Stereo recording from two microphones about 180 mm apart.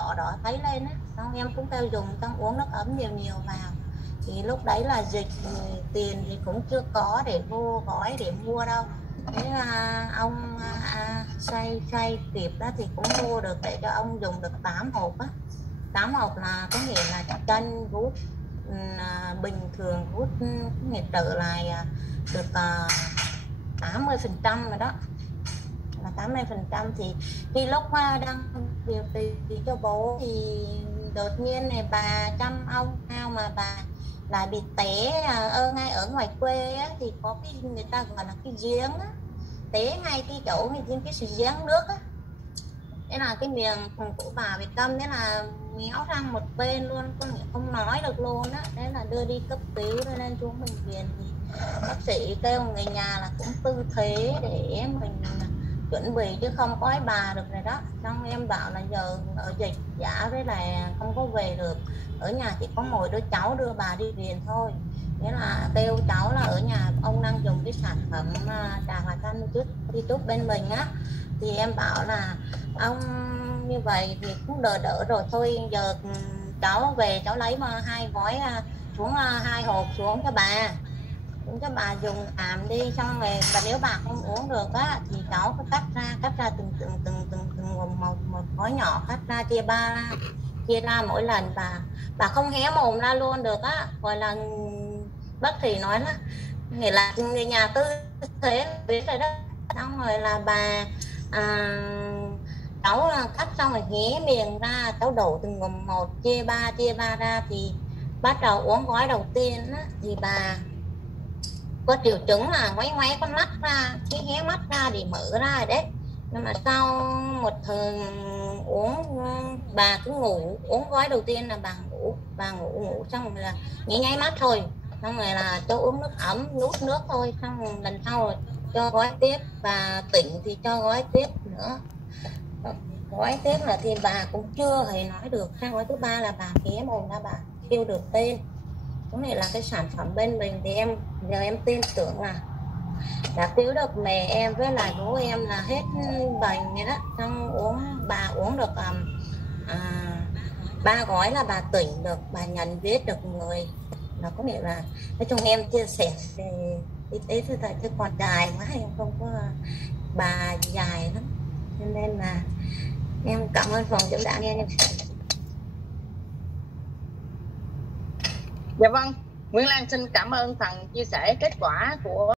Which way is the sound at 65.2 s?
10° left (ahead or behind).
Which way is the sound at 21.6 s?
10° left (ahead or behind).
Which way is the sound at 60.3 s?
10° left (ahead or behind).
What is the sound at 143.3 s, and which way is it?
A woman's voice, 5° left (ahead or behind).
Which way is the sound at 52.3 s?
10° left (ahead or behind).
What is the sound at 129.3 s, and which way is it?
A woman's voice, centre (ahead or behind).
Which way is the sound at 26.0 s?
10° left (ahead or behind).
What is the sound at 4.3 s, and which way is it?
Speech, 10° left (ahead or behind).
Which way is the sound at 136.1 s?
55° right (ahead or behind).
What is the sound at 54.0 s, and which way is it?
A woman's voice, 10° left (ahead or behind).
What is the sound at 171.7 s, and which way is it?
A woman's voice, 5° left (ahead or behind).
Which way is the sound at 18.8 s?
10° left (ahead or behind).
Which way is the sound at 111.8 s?
Centre (ahead or behind).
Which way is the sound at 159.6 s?
60° right (ahead or behind).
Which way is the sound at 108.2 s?
Centre (ahead or behind).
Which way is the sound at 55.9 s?
10° left (ahead or behind).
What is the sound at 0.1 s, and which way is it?
A woman's voice, 10° left (ahead or behind).